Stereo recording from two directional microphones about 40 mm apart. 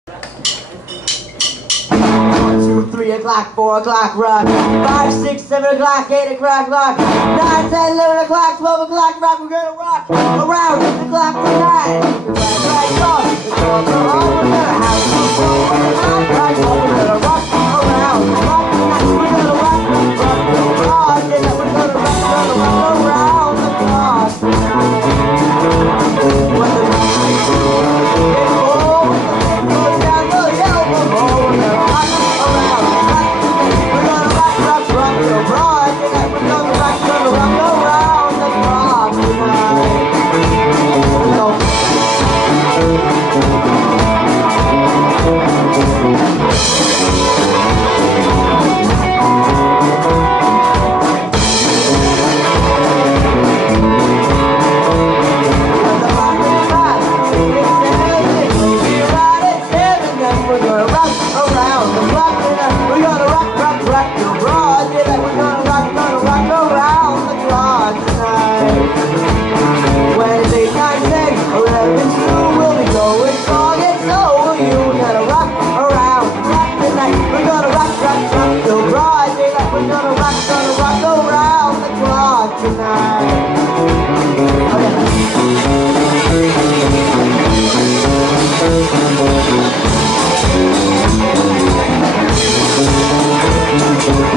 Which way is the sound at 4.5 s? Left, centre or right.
Centre.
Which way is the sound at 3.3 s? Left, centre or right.
Right.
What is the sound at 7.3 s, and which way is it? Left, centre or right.
Music, right.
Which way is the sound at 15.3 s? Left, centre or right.
Centre.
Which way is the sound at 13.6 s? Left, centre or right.
Centre.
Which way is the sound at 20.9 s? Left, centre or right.
Right.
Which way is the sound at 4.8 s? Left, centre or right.
Right.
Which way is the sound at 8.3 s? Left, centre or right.
Right.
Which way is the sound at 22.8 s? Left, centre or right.
Right.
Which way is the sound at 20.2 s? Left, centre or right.
Centre.